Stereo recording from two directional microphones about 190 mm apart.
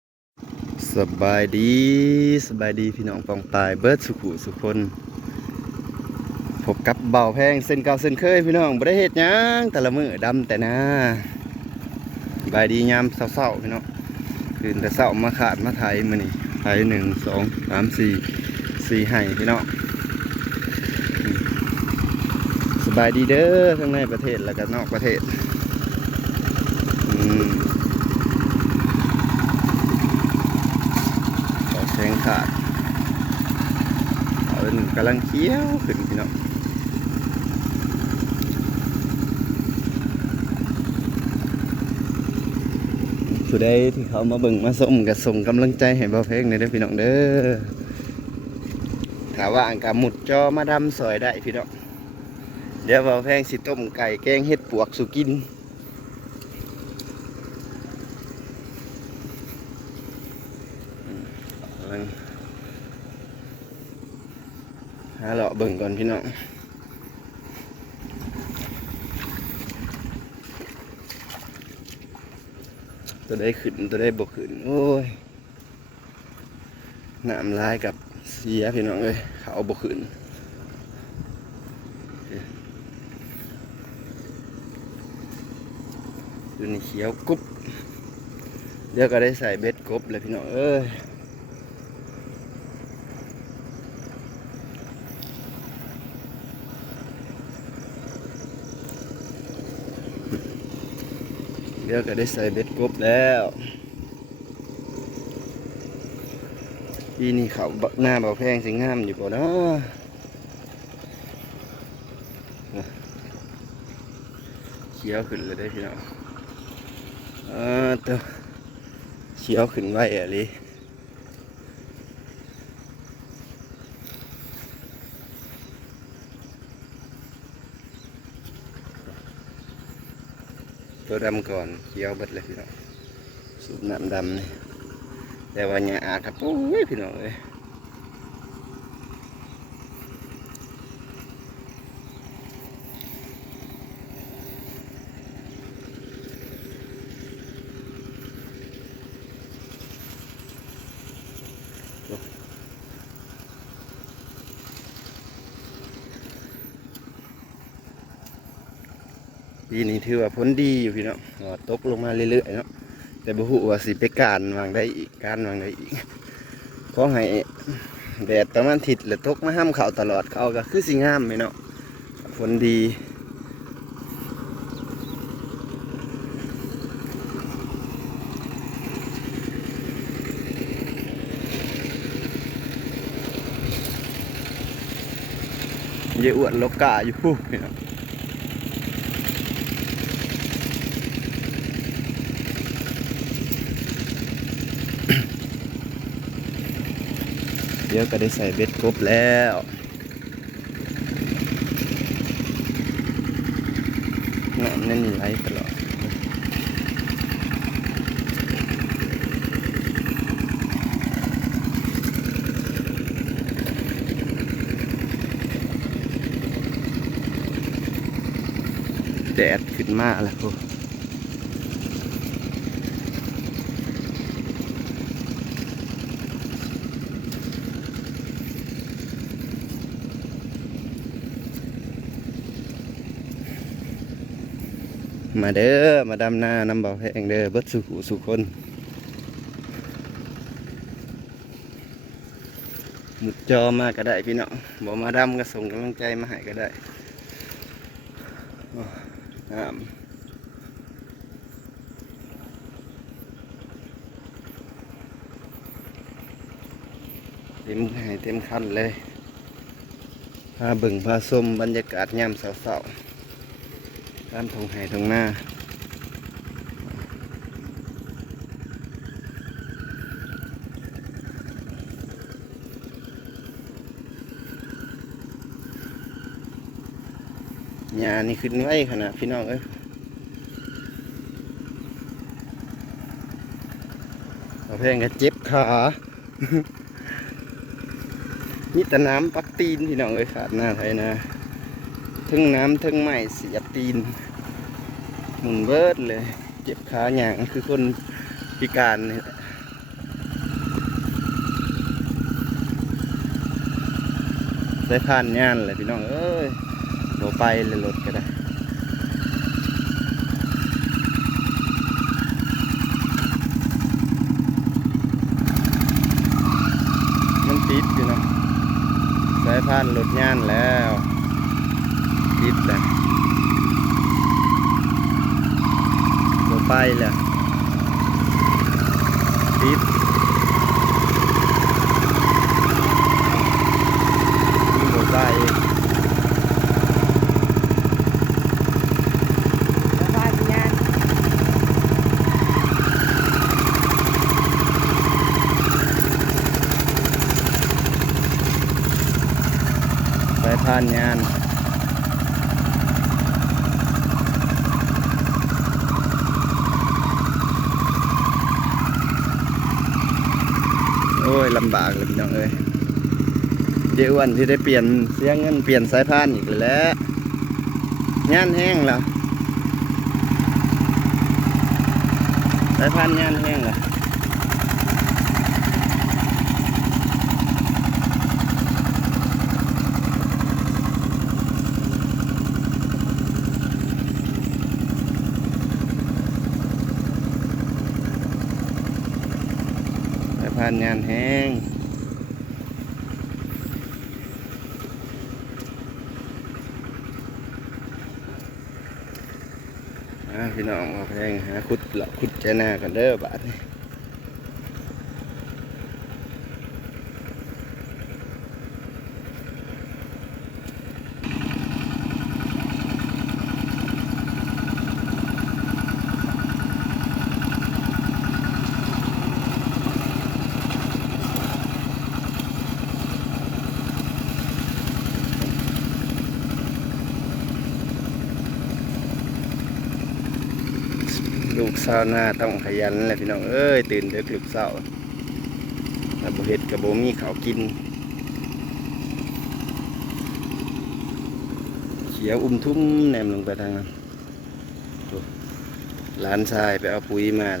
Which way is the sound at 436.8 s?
10° left (ahead or behind).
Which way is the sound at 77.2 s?
15° left (ahead or behind).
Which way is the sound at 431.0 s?
5° left (ahead or behind).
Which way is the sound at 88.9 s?
20° left (ahead or behind).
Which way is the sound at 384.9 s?
15° right (ahead or behind).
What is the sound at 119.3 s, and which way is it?
Speech, 20° left (ahead or behind).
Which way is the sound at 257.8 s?
20° left (ahead or behind).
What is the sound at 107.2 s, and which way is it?
Speech, 25° left (ahead or behind).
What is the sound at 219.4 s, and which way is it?
Speech, 10° left (ahead or behind).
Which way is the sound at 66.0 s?
25° left (ahead or behind).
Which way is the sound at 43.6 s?
45° left (ahead or behind).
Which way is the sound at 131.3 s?
5° left (ahead or behind).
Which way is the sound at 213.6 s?
60° left (ahead or behind).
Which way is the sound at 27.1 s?
30° right (ahead or behind).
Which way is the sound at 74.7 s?
Centre (ahead or behind).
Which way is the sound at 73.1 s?
25° left (ahead or behind).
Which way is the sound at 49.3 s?
30° left (ahead or behind).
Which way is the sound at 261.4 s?
20° left (ahead or behind).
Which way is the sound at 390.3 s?
10° right (ahead or behind).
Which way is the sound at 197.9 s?
25° left (ahead or behind).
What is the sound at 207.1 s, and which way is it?
Vehicle, 60° left (ahead or behind).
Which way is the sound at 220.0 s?
Centre (ahead or behind).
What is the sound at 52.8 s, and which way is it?
Speech, 10° left (ahead or behind).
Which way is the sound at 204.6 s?
25° left (ahead or behind).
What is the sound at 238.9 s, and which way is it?
Vehicle, 50° left (ahead or behind).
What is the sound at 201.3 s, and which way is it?
Vehicle, 65° left (ahead or behind).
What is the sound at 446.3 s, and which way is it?
Speech, 5° left (ahead or behind).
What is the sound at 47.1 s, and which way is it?
Clip-clop, 25° left (ahead or behind).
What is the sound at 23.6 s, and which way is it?
A man's voice, 30° left (ahead or behind).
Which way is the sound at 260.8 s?
35° left (ahead or behind).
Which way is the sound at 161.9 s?
25° left (ahead or behind).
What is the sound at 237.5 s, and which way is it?
Speech, 35° left (ahead or behind).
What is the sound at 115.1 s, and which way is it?
Speech, 10° left (ahead or behind).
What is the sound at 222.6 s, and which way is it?
Vehicle, 65° left (ahead or behind).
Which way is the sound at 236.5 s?
20° left (ahead or behind).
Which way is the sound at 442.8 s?
25° left (ahead or behind).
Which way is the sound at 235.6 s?
15° left (ahead or behind).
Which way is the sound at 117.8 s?
5° left (ahead or behind).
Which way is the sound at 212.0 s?
30° left (ahead or behind).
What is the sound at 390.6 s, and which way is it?
Speech, 5° left (ahead or behind).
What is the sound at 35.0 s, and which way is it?
Speech, 15° left (ahead or behind).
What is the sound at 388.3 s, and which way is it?
Vehicle, 10° left (ahead or behind).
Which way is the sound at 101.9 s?
20° left (ahead or behind).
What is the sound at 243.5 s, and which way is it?
Speech, 35° left (ahead or behind).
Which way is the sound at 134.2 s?
Centre (ahead or behind).